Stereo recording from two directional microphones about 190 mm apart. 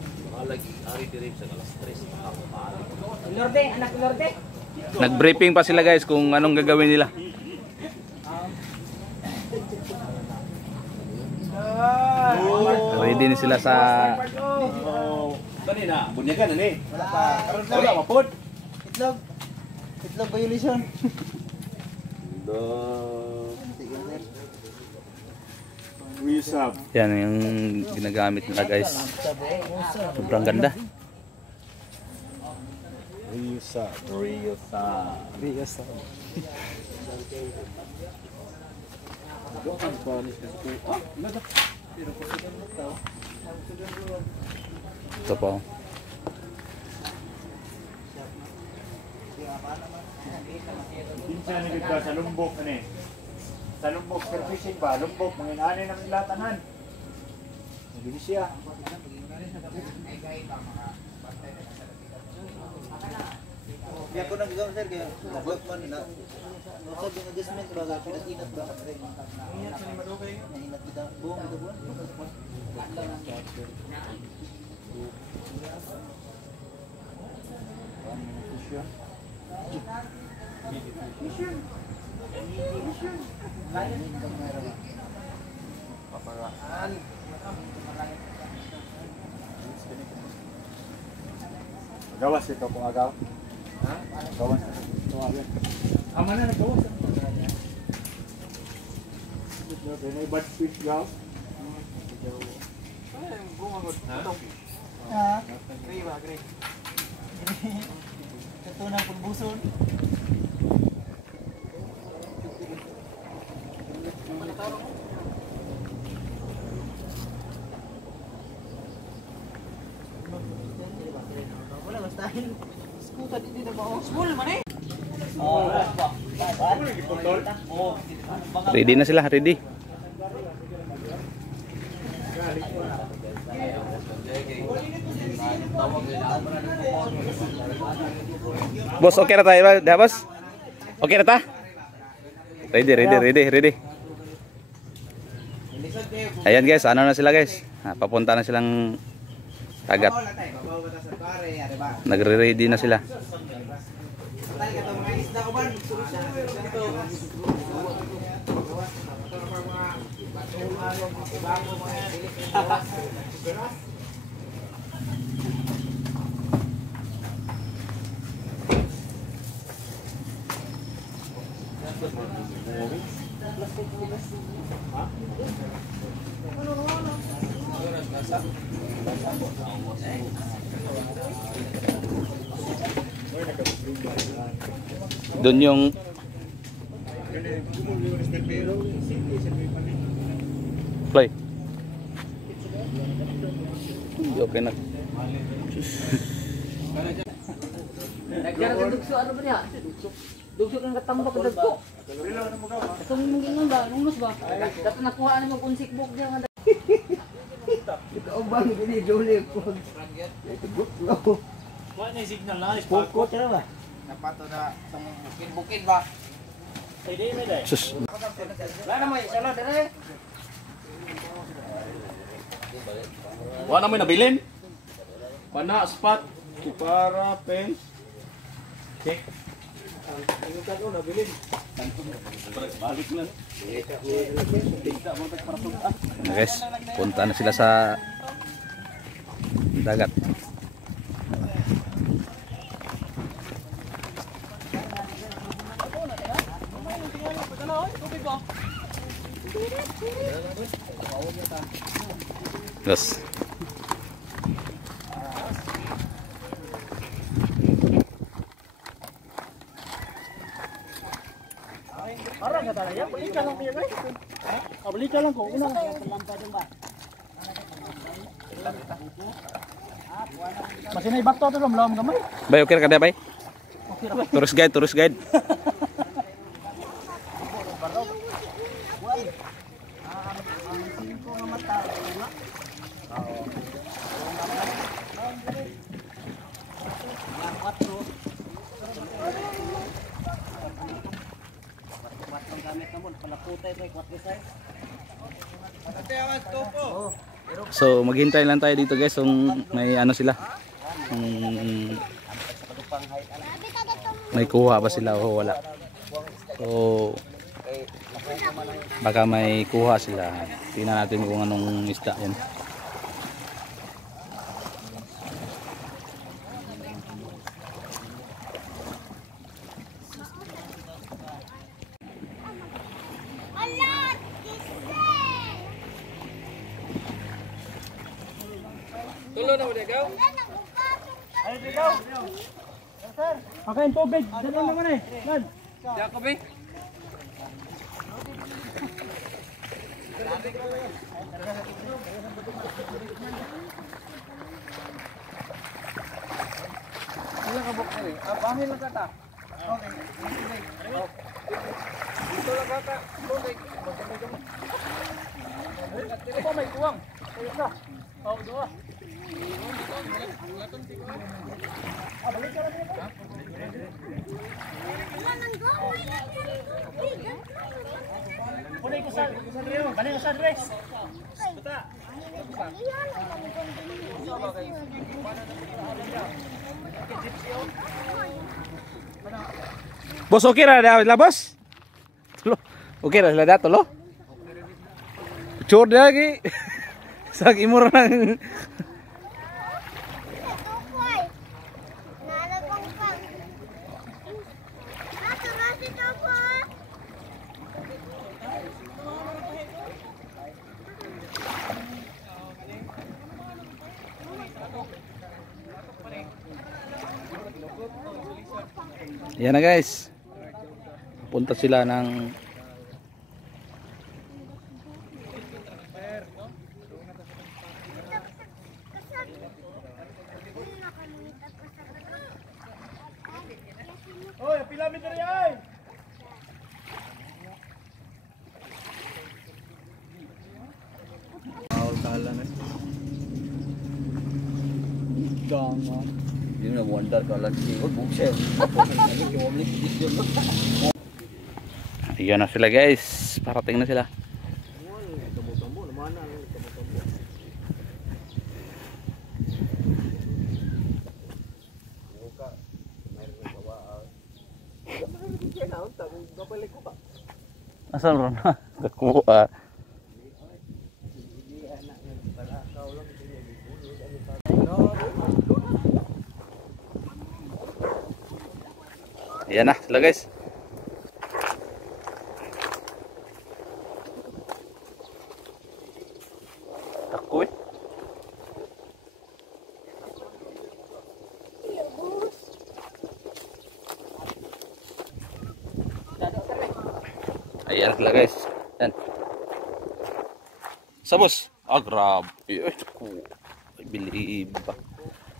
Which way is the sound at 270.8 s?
Centre (ahead or behind).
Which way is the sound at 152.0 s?
10° right (ahead or behind).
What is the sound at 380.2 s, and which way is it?
Speech, centre (ahead or behind).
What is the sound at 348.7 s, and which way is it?
Speech, 15° right (ahead or behind).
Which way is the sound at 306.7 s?
25° right (ahead or behind).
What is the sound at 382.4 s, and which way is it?
Speech, 5° right (ahead or behind).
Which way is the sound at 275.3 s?
15° right (ahead or behind).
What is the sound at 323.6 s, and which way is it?
Children playing, 30° right (ahead or behind).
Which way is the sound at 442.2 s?
Centre (ahead or behind).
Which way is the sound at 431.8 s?
25° right (ahead or behind).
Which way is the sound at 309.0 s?
5° right (ahead or behind).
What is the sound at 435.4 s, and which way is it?
Speech, 30° right (ahead or behind).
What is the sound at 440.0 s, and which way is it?
Speech, 35° right (ahead or behind).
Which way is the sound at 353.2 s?
10° right (ahead or behind).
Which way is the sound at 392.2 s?
35° right (ahead or behind).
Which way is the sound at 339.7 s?
55° right (ahead or behind).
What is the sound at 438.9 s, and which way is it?
Speech, 60° right (ahead or behind).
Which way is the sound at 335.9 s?
40° right (ahead or behind).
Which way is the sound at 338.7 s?
60° right (ahead or behind).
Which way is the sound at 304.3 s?
15° right (ahead or behind).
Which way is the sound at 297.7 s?
Centre (ahead or behind).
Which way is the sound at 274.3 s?
Centre (ahead or behind).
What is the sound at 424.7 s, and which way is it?
Speech, 10° right (ahead or behind).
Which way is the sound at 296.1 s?
60° right (ahead or behind).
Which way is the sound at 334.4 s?
35° left (ahead or behind).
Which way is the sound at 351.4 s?
5° right (ahead or behind).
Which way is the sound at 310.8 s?
20° right (ahead or behind).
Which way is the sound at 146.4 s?
Centre (ahead or behind).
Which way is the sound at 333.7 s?
10° left (ahead or behind).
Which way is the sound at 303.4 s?
30° left (ahead or behind).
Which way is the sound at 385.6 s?
5° right (ahead or behind).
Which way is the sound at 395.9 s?
65° right (ahead or behind).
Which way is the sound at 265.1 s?
45° left (ahead or behind).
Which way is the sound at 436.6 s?
60° right (ahead or behind).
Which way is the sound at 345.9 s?
10° right (ahead or behind).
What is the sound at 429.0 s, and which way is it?
Boat, 45° right (ahead or behind).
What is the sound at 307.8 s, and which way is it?
Speech, 65° right (ahead or behind).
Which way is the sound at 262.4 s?
10° left (ahead or behind).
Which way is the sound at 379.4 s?
Centre (ahead or behind).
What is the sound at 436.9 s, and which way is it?
Speech, 35° right (ahead or behind).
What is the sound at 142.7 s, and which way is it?
Speech, 10° right (ahead or behind).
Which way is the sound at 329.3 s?
50° right (ahead or behind).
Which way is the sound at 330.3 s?
55° left (ahead or behind).